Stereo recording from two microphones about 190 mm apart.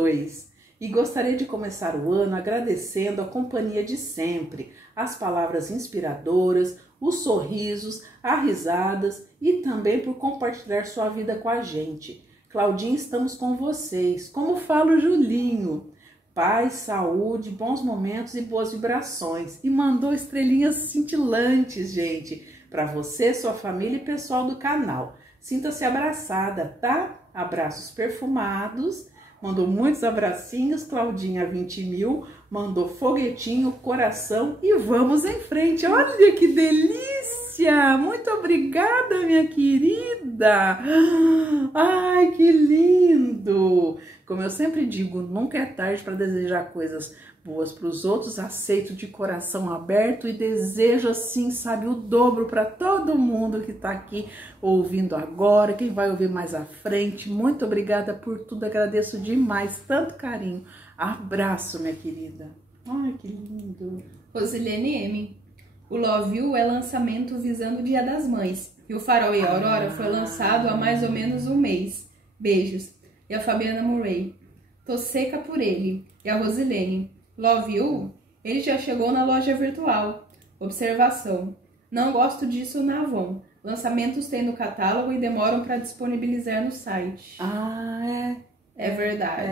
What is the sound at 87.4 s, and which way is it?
Female singing, 15° right (ahead or behind).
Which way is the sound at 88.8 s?
50° right (ahead or behind).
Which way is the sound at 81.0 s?
50° right (ahead or behind).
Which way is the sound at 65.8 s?
55° right (ahead or behind).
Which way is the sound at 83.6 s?
50° right (ahead or behind).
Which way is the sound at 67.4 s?
55° right (ahead or behind).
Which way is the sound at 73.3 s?
50° right (ahead or behind).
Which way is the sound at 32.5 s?
15° right (ahead or behind).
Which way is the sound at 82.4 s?
55° right (ahead or behind).